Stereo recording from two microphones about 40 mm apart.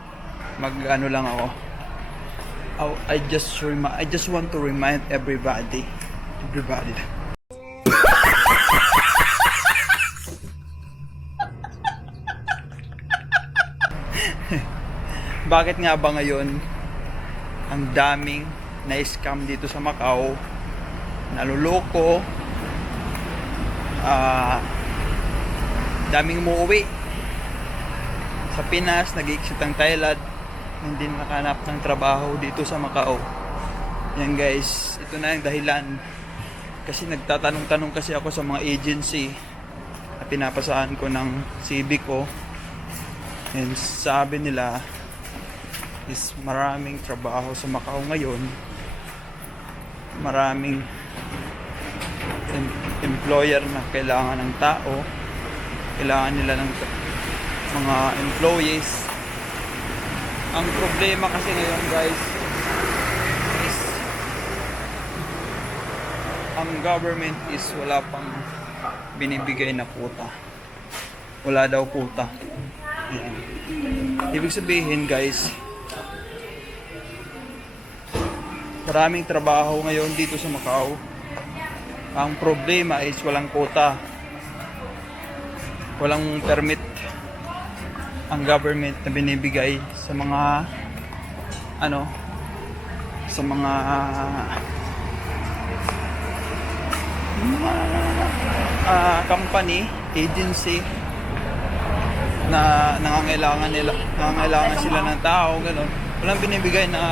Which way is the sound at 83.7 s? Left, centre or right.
Right.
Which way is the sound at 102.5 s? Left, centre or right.
Right.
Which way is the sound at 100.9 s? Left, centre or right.
Centre.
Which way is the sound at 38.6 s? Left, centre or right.
Right.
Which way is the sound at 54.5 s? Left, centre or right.
Centre.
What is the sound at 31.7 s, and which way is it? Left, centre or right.
Speech, centre.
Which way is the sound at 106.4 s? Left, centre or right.
Centre.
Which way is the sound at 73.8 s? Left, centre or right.
Centre.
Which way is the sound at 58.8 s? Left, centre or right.
Centre.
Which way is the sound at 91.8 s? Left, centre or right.
Right.